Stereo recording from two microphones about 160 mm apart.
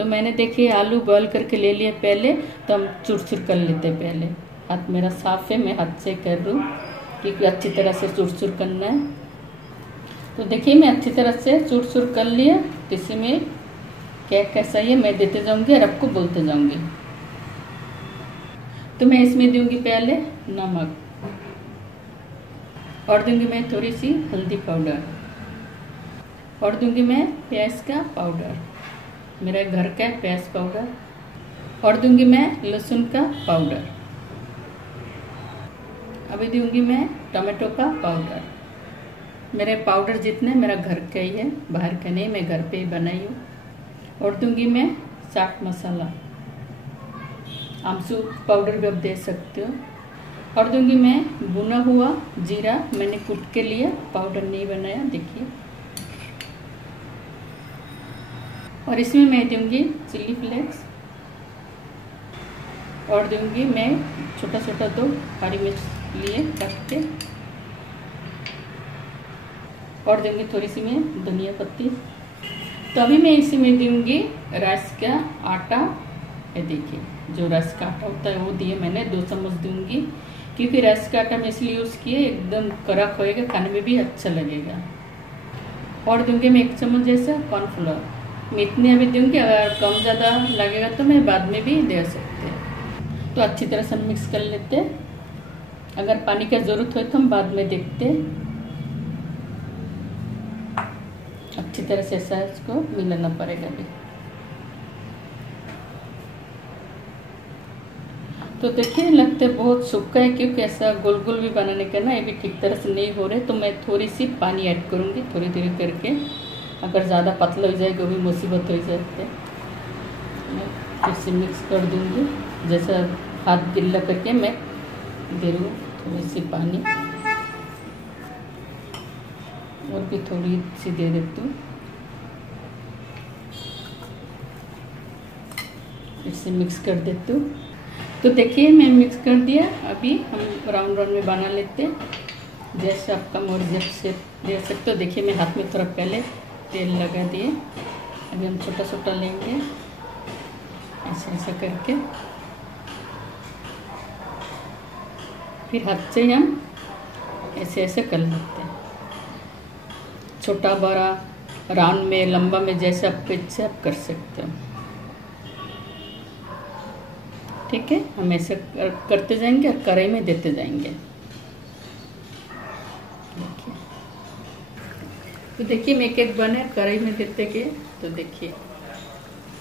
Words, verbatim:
तो मैंने देखिए आलू बॉयल करके ले लिए पहले, तो हम चुरचुर कर लेते पहले। हाथ मेरा साफ है, मैं हाथ से कर रही हूँ क्योंकि अच्छी तरह से चुरचुर करना है। तो देखिए मैं अच्छी तरह से चुरचुर कर लिया। तो इसी में क्या कैसा है मैं देते जाऊंगी और आपको बोलते जाऊंगी। तो मैं इसमें दूंगी पहले नमक और दूंगी मैं थोड़ी सी हल्दी पाउडर और दूंगी मैं प्याज का पाउडर, मेरा घर का प्याज पाउडर, और दूंगी मैं लहसुन का पाउडर। अभी दूंगी मैं टमाटो का पाउडर। मेरे पाउडर जितने मेरा घर का ही है, बाहर का नहीं, मैं घर पे ही बनाई हूँ। और दूंगी मैं चाट मसाला, आमचूर पाउडर भी आप दे सकते हो। और दूंगी मैं भुना हुआ जीरा, मैंने कूट के लिए पाउडर नहीं बनाया, देखिए। और इसमें मैं दूंगी चिली फ्लेक्स और दूंगी मैं छोटा छोटा दो हरी मिर्च लिए काट के, और दूंगी थोड़ी सी मैं धनिया पत्ती। तो अभी मैं इसी में दूंगी राइस का आटा। ये देखिए जो राइस का आटा होता है वो दिए मैंने, दो चम्मच दूंगी क्योंकि राइस का आटा मैं इसलिए यूज़ किए, एकदम कड़क होएगा, खाने में भी अच्छा लगेगा। और दूंगी मैं एक चम्मच जैसा कॉर्नफ्लोर। मैं इतने अभी दूंगी, अगर कम ज़्यादा लगेगा तो मैं बाद में भी दे सकते हैं। तो अच्छी तरह से मिक्स कर लेते हैं। अगर पानी की ज़रूरत हो तो हम बाद में देखते हैं। अच्छी तरह से ऐसा इसको मिलाना पड़ेगा अभी। तो देखिए लगते बहुत सूखा है क्योंकि ऐसा गोल गोल भी बनाने का ना, ये भी ठीक तरह से नहीं हो रहे, तो मैं थोड़ी सी पानी ऐड करूँगी थोड़ी थोड़ी करके। अगर ज़्यादा पतला हो जाएगा भी मुसीबत हो जाती है। मैं फिर से मिक्स कर दूँगी, जैसा हाथ गिल्ला करके मैं दे रही हूँ थोड़ी सी पानी, और भी थोड़ी सी दे देती हूँ। फिर से मिक्स कर देती हूँ। तो देखिए मैं मिक्स कर दिया। अभी हम राउंड राउंड में बना लेते हैं, जैसे आपका मर्जी से दे सकते हो। देखिए मैं हाथ में थोड़ा पहले तेल लगा दिए। अभी हम छोटा छोटा लेंगे ऐसा ऐसा करके, फिर हाथ से हम ऐसे ऐसे कर लेते हैं, छोटा बड़ा राउंड में लंबा में जैसे आपको इच्छा आप कर सकते हो। ठीक है, हम ऐसे करते जाएंगे और कढ़ाई में देते जाएंगे। देखिए तो देखिए मैं एक एक बने कढ़ाई में देते गए। तो देखिए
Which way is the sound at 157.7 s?
50° right (ahead or behind).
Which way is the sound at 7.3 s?
40° right (ahead or behind).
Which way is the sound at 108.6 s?
40° right (ahead or behind).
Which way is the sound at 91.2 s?
55° right (ahead or behind).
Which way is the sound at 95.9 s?
35° right (ahead or behind).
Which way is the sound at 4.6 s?
45° right (ahead or behind).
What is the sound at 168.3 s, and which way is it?
A woman's voice, 45° right (ahead or behind).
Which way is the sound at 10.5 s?
40° right (ahead or behind).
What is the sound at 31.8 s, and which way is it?
A woman's voice, 55° right (ahead or behind).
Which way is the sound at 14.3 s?
40° right (ahead or behind).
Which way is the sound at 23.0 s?
50° right (ahead or behind).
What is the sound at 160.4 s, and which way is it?
A woman's voice, 45° right (ahead or behind).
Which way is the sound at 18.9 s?
55° right (ahead or behind).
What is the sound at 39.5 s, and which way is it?
A woman's voice, 55° right (ahead or behind).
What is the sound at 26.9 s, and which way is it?
A woman's voice, 55° right (ahead or behind).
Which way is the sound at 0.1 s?
45° right (ahead or behind).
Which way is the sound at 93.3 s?
35° right (ahead or behind).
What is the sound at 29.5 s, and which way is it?
A woman's voice, 50° right (ahead or behind).